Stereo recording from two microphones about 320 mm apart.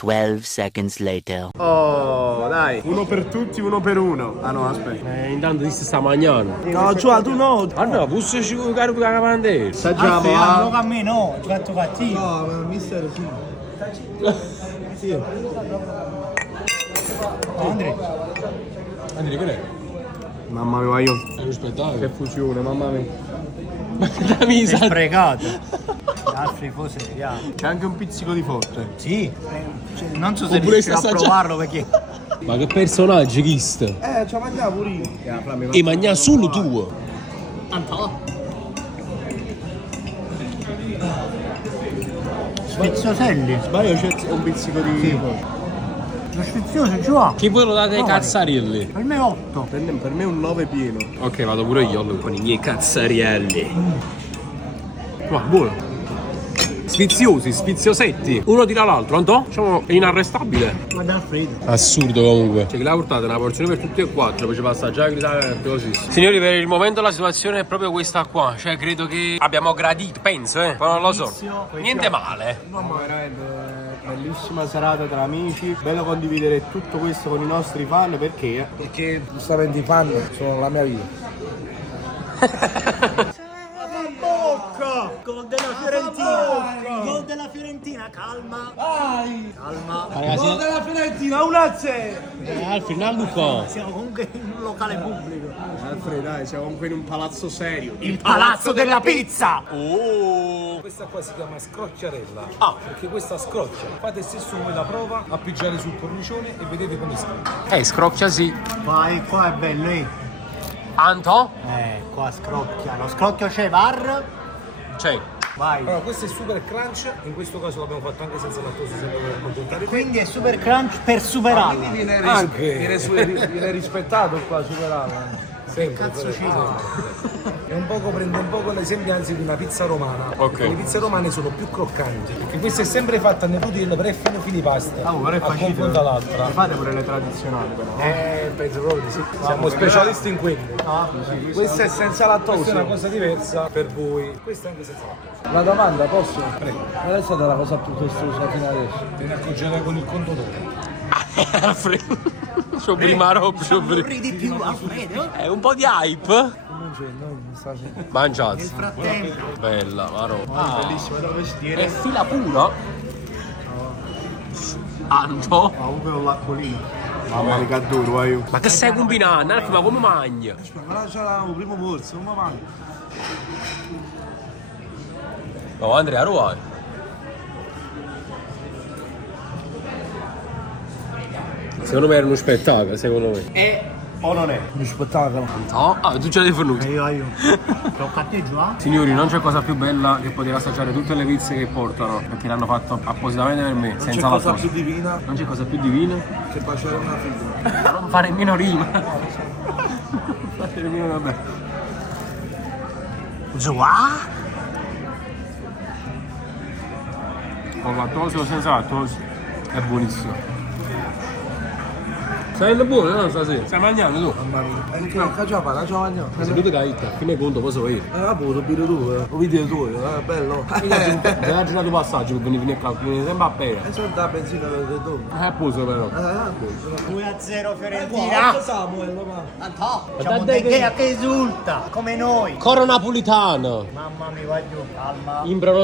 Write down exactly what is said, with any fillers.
twelve seconds later. Oh, dai. Uno per tutti, uno per uno. Ah no, aspetta. Eh, intanto si sta mangiando. No, cioè tu no. Ah no, posso ci caro per la cavandera. Assaggiamo. Ah, no, a me no, ho fatto cattivo. No, ma mister sì. Sì. Oh, Andrea. Andrea, che è? Mamma mia, io. È uno spettacolo. Che fusione, mamma mia. Ma che la misa. È sprecato. Altri cose vediamo. C'è anche un pizzico di forte. Sì. Cioè, non so se riesco a provarlo perché. Ma che personaggio chist? Eh, ci ha mangiato pure io. E mangia solo tu. Tanto. Spezzoselli. Sbaglio, c'è un pizzico di sì. Lo sfizioso giù. Che voi lo date ai cazzarielli? Per me otto. Per me, per me un nove pieno. Ok, vado pure io con i miei cazzarielli. Mm. Ma buono. Sfiziosi, sfiziosetti. Uno tira l'altro, Antò? Diciamo è inarrestabile. Guarda Alfredo. Assurdo comunque. Cioè che l'ha portata una porzione per tutti e quattro. Poi ci passa già a gridare così. Signori, per il momento la situazione è proprio questa qua. Cioè credo che abbiamo gradito, penso, eh. Poi non lo so. Niente male. No, ma veramente bellissima serata tra amici. Bello condividere tutto questo con i nostri fan. Perché? Perché giustamente i fan sono la mia vita. Gol della Fiorentina, gol della Fiorentina, calma, vai, calma, ragazzi, gol della Fiorentina, uno a zero. Alfred, Nalluco. Siamo comunque in un locale pubblico. Alfred, dai, siamo comunque in un palazzo serio. Il, Il palazzo, palazzo della, della pizza. Oh. Questa qua si chiama scrocchiarella. Ah, perché questa scroccia. Fate stesso come la prova, appoggiare sul cornicione e vedete come scrocchia. Eh, scrocchia sì. Vai, qua è bello, eh. Anto? Eh, qua scrocchia. Lo scrocchio c'è, var. C'è. Vai. Allora, questo è super crunch, in questo caso l'abbiamo fatto anche senza lattosio, sempre per accontentare. Quindi è super crunch per superarla. Ah, viene, ris- anche. Viene, su- viene rispettato qua superarla. Sempre. Che cazzo ci è un poco, prende un po' l'esempio anzi di una pizza romana. Okay. Le pizze romane sono più croccanti. Perché questa è sempre fatta nel budino per fine fini pasta. Ah, però è facile. L'altra. Fate pure le tradizionali però. Eh, penso proprio di sì. Siamo specialisti in quelle. Ah, sì, questa è senza lattosio. Questa è una cosa diversa per voi. Questa è anche senza lattosio. Una domanda, posso? Prego. Qual è stata la cosa più costosa fino adesso? Te ne accorgerai con il conto dopo. Alfredo. C'ho prima roba, c'ho prima. Di più, Alfredo? È un po' di hype. Mangiate. Nel frattempo. Bella, la roba. Ah, bellissima da vestire. È fila pura? Anto? Ma comunque con l'acquolina. Mamma mia che duro, io. Ma che stai combinando? Alfredo, ma come mangia? Ma c'è il primo polso, come mangia? No, Andrea, ruai. Secondo me era uno spettacolo, secondo me. È o non è? Uno spettacolo. No, ah, tu ce l'hai fornuto. E io, io. Tocca a te, Giovanni. Signori, non c'è cosa più bella che poter assaggiare tutte le pizze che portano, perché l'hanno fatto appositamente per me, non senza la cosa più divina. Non c'è cosa più divina che baciare una figlia. Non fare meno rima. Fare meno, vabbè. Giovanni? Con lattosio o senza lattosio? È buonissimo. Stai buono, no? Stasera? Stai mangiando tu? Mamma mia. Perché non faccio la faccio mangiare? Ma se tu ti cai, a fine conto posso io? Eh, vabbè, lo vedo tu, eh. Lo video tu, eh, bello. Se hai girato passaggio per venire a vieni sempre a bere. E sono da benzina per tu. Eh, è posto però. Eh, è posto. due a zero Fiorentina. Eh, Samuel, ma. Antò. Facciamo te che esulta, come noi. Coro napolitano. Mamma mia, vai giù, calma.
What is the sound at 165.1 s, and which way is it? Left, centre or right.
A man's voice, centre.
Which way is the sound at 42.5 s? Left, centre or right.
Centre.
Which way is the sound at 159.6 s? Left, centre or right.
Centre.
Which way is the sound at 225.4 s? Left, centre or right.
Centre.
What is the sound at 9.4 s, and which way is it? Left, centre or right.
Speech, centre.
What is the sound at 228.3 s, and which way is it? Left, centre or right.
A man's voice, centre.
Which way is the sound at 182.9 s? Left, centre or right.
Centre.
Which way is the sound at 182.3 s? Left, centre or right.
Left.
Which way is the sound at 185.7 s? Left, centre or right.
Centre.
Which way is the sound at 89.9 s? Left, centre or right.
Centre.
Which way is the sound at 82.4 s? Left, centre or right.
Centre.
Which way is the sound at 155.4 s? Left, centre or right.
Centre.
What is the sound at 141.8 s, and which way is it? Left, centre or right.
Speech, left.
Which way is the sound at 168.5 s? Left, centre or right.
Left.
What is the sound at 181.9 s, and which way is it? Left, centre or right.
A man's voice, centre.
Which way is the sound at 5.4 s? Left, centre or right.
Right.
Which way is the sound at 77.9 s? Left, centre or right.
Left.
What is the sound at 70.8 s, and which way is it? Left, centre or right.
A man's voice, centre.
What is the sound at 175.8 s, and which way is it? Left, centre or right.
Speech, centre.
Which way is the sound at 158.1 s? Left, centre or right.
Centre.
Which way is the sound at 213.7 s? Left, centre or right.
Left.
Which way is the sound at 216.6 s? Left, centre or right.
Left.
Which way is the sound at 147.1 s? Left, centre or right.
Centre.